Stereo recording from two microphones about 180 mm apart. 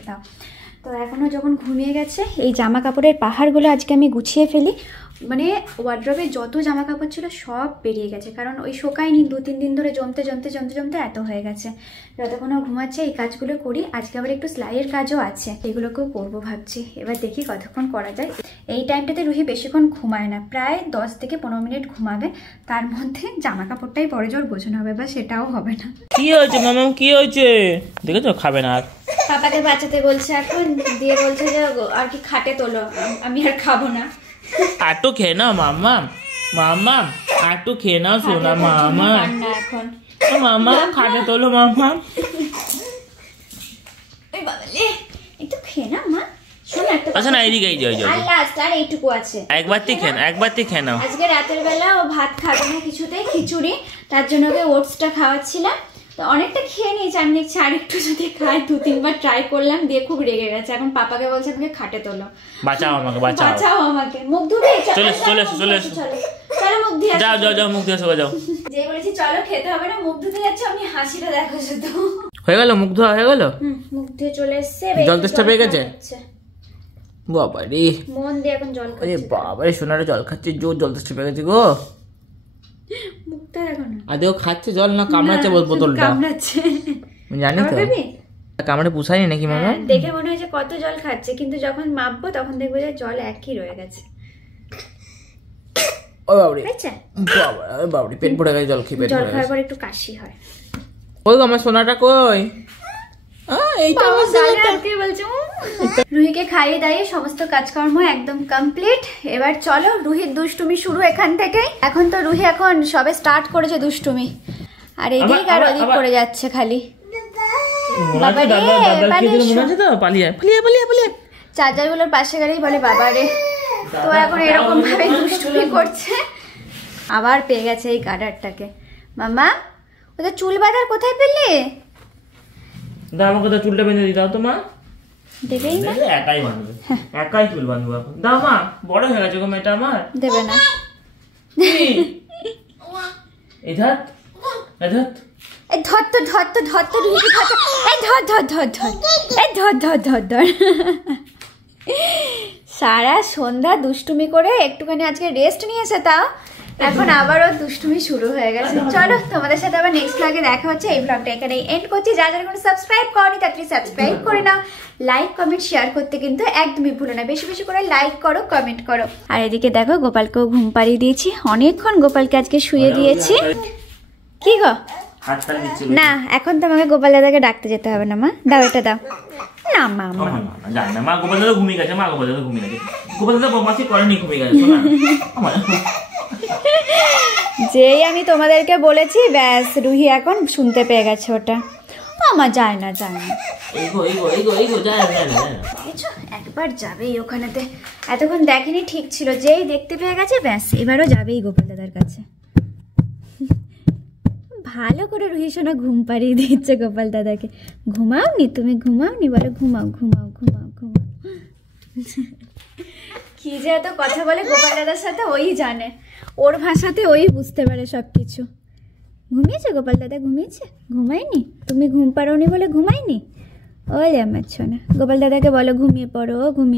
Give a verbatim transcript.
তো এখনও যখন ঘুমিয়ে গেছে এই জামা কাপড়ের পাহাড়গুলো আজকে আমি গুছিয়ে ফেলি। মানে ওয়ার্ড্রবে যত জামা কাপড় ছিল সব বেরিয়ে গেছে, কারণ ওই শোকায়নি, দু তিন দিন ধরে জমতে জমতে জমতে জমতে এত হয়ে গেছে। যতক্ষণ ঘুমাচ্ছে এই কাজগুলো করি। আজকে আবার একটু সেলাইয়ের কাজও আছে, এগুলোকেও করবো ভাবছি। এবার দেখি কতক্ষণ করা যায়। এই টাইমটাতে রুহি বেশিক্ষণ ঘুমায় না, প্রায় দশ থেকে পনেরো মিনিট ঘুমাবে, তার মধ্যে জামা কাপড়টাই পরে জোর গোছানো হবে, বা সেটাও হবে না। কি হয়েছে মামা, কি হয়েছে দেখেছো? খাবে না আর, পাপাকে বাঁচাতে বলছে এখন, দিয়ে বলছে যে আর কি খাটে তোলো, আমি আর খাবো না। আটু খেয়ে নাও মাম্মা, মাম্মা আটু খেয়ে নাও সোনা, মামা এখন মামা খাটে তোলো মাম্মা। ওই বাবালে একটু খেয়ে নাও মা, শোনা একটা। আচ্ছা না এদিকে এই যাও যাও, আর লাস্ট আর এইটুকু আছে, একবার তি খেয়ে নাও, একবার তি খেয়ে নাও। আজকে রাতের বেলা ও ভাত খাবে না কিছুতেই, খিচুড়ি, তার জন্য ওকে ওটসটা খাওয়াচ্ছিলাম। তো অনেকটা খেয়ে নিয়েছে, আমি দেখছি আর একটু যদি খাই। দু তিনবার ট্রাই করলাম, দিয়ে খুব রেগে গেছে। এখন পাপাকে বলছে আমাকে খাটে তোলো, বাঁচাও আমাকে, বাঁচাও বাঁচাও আমাকে। মুখ ধুবে, চলে চলে চলে চলো চলো মুখ দিয়ে যাও যাও যাও মুখ দিয়ে আসো, যাও। যে বলেছি চলো খেতে হবে না, মুখ ধুতে যাচ্ছ, আমি হাসিটা দেখো শুধু। হয়ে গেল মুখ ধোয়া, হয়ে গেল। হুম মুখ ধুয়ে চলে এসেছে, জল তেষ্টা পেয়ে গেছে। বাবা রে, মন দিয়ে এখন জল খাচ্ছে। আরে বাবা রে, সোনারে জল খাচ্ছে, জোর জল তেষ্টা পেয়ে গেছে গো। মুখটা দেখো না, আদেও খাচ্ছে জল না কামড়াচ্ছে বোতলটা, কামড়াচ্ছে জানি তো। কামড়ে পুষায়নি নাকি মামা? দেখে মনে হচ্ছে কত জল খাচ্ছে, কিন্তু যখন মাপবো তখন দেখবো যে জল একই রয়ে গেছে। ও বাবরে, আচ্ছা বাবা বাবরে, পেট ভরে গেছে জল খেয়ে, জল খাওয়ার পর একটু কাশি হয়। ওই আমার সোনাটা কই? রুহিকে খাইয়ে দাইয়ে সমস্ত কাজকর্ম একদম কমপ্লিট। এবার চলো রুহির দুষ্টুমি শুরু এখান থেকে। এখন তো রুহি এখন সবে স্টার্ট করেছে দুষ্টুমি, আর এদিক আর ওদিক করে যাচ্ছে খালি। চার্জার গুলোর পাশে গেলেই বলে বাবা রে, তো এখন এরকম ভাবে দুষ্টুমি করছে। আবার পেয়ে গেছে এই গার্ডারটাকে। মামা ওদের চুল বাঁধার কোথায় পেলে? দাও আমাকে তো চুলটা বেঁধে দিই, দাও তো মা। দেবেই না, একাই বাঁধবে, একাই চুল বাঁধবো এখন। দাও মা, বড় হয়ে গেছে গো মেয়েটা আমার। দেবে না, এই ধর এই ধর এই ধর তো ধর তো ধর তো রুহি ধর, এই ধর ধর ধর ধর এই ধর ধর ধর ধর। সারা সন্ধ্যা দুষ্টুমি করে একটুখানি আজকে রেস্ট নিয়েছে, তাও এখন আবারও দুষ্টুমি শুরু হয়ে গেছে। চলো তোমাদের সাথে আবার নেক্সট ব্লগে দেখা হচ্ছে। এই ব্লগটা এখানে এন্ড করছি। যারা যারা কোনো সাবস্ক্রাইব করনি তাড়াতাড়ি সাবস্ক্রাইব করে নাও। লাইক কমেন্ট শেয়ার করতে কিন্তু একদমই ভুলো না, বেশি বেশি করে লাইক করো, কমেন্ট করো। আর এদিকে দেখো গোপালকেও ঘুম পাড়িয়ে দিয়েছি, অনেকক্ষণ গোপালকে আজকে শুয়ে দিয়েছি। কি গো? না এখন তোমাকে গোপাল দাদাকে ডাকতে যেতে হবে না মা, দাও এটা দাও না। মা মা জানি না মা, গোপাল দাদা ঘুমিয়ে গেছে, মা গোপাল দাদা ঘুমিয়ে গেছে, গোপাল দাদা বদমাশি করেনি, ঘুমিয়ে গেছে না। যেই আমি তোমাদেরকে বলেছি ব্যাস রুহি এখন শুনতে পেয়ে গেছে ওটা। আমার যায় না যায় না, একবার যাবেই ওখানেতে। এতক্ষণ দেখেনি ঠিক ছিল, যেই দেখতে পেয়ে গেছে ব্যাস এবারও যাবেই গোপাল দাদার কাছে। ভালো করে রুহি সোনা ঘুম পাড়িয়ে দিচ্ছে গোপাল দাদাকে। ঘুমাওনি তুমি? ঘুমাওনি? বলো ঘুমাও ঘুমাও ঘুমাও ঘুমাও। কি যে এত কথা বলে গোপাল দাদার সাথে, ওই জানে, ওর ভাষাতে ওই বুঝতে পারে সব কিছু। ঘুমিয়েছে গোপাল দাদা? ঘুমিয়েছে? ঘুমায়নি? তুমি ঘুম পারোনি বলে ঘুমায়নি? ওই আমার ছোনা, গোপাল দাদাকে বলো ঘুমিয়ে পড়ো, ঘুমিয়ে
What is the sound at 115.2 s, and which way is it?
A woman's voice, 50° left (ahead or behind).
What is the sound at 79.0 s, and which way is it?
Speech, 10° right (ahead or behind).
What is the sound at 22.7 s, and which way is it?
Speech, 5° left (ahead or behind).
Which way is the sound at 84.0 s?
35° right (ahead or behind).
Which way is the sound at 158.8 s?
Centre (ahead or behind).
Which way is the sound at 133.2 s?
55° left (ahead or behind).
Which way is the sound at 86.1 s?
15° left (ahead or behind).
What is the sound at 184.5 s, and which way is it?
Speech, 10° left (ahead or behind).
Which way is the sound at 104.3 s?
15° left (ahead or behind).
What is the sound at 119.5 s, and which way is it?
A woman's voice, 65° left (ahead or behind).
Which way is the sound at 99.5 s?
10° left (ahead or behind).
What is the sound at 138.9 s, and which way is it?
Speech, 70° left (ahead or behind).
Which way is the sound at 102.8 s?
5° left (ahead or behind).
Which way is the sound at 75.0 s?
15° right (ahead or behind).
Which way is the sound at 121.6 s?
5° left (ahead or behind).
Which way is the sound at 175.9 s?
Centre (ahead or behind).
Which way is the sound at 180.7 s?
5° left (ahead or behind).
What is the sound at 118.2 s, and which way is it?
A woman's voice, 5° left (ahead or behind).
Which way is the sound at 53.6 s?
40° left (ahead or behind).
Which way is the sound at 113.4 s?
Centre (ahead or behind).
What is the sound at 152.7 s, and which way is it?
A woman's voice, 10° left (ahead or behind).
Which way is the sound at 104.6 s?
Centre (ahead or behind).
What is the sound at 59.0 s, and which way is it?
A woman's voice, 30° left (ahead or behind).